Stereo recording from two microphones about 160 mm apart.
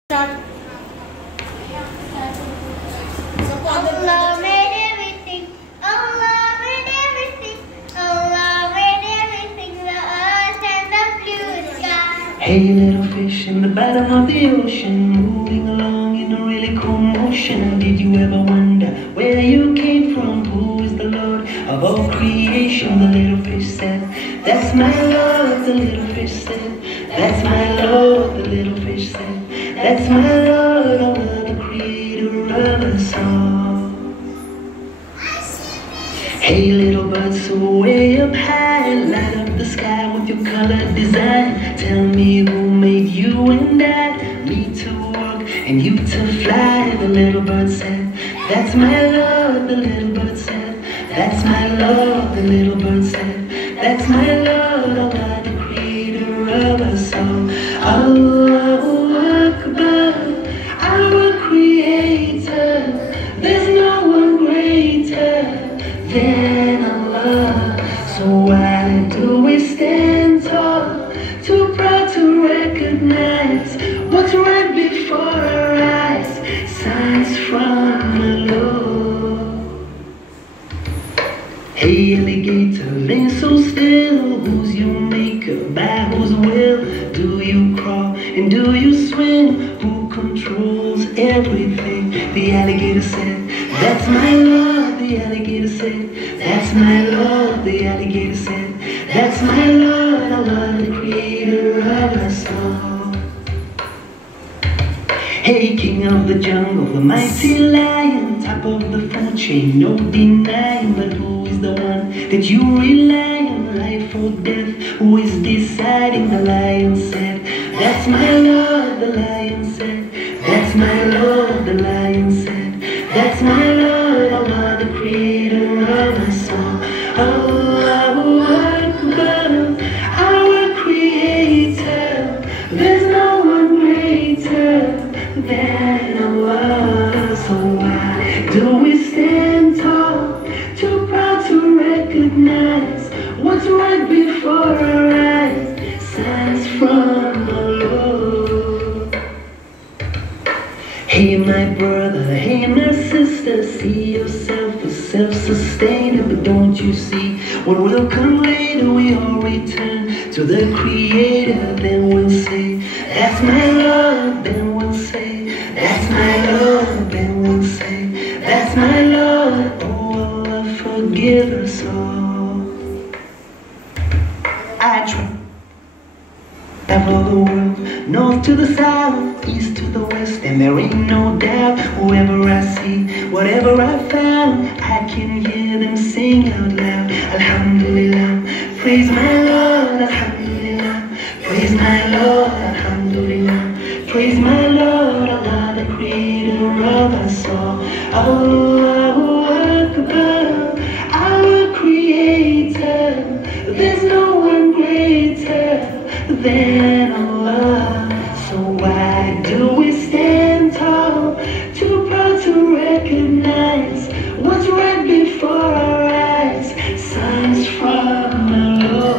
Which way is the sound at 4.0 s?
55° left (ahead or behind).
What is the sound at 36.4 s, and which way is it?
Music, 55° left (ahead or behind).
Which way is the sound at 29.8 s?
45° left (ahead or behind).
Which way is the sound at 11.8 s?
50° left (ahead or behind).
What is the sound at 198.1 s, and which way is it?
Music, 50° left (ahead or behind).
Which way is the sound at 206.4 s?
50° left (ahead or behind).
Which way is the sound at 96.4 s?
55° left (ahead or behind).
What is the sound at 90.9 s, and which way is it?
Music, 45° left (ahead or behind).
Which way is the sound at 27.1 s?
40° left (ahead or behind).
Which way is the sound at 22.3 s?
55° left (ahead or behind).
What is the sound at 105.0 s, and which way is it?
Dishes, 45° left (ahead or behind).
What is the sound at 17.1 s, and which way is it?
Music, 55° left (ahead or behind).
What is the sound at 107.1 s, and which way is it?
Music, 50° left (ahead or behind).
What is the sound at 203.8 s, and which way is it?
Music, 55° left (ahead or behind).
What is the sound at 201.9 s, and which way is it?
Music, 55° left (ahead or behind).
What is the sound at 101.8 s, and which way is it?
Music, 55° left (ahead or behind).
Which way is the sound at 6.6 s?
50° left (ahead or behind).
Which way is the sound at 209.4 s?
50° left (ahead or behind).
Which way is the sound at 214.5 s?
50° left (ahead or behind).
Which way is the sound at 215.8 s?
50° left (ahead or behind).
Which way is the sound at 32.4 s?
55° left (ahead or behind).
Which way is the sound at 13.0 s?
60° left (ahead or behind).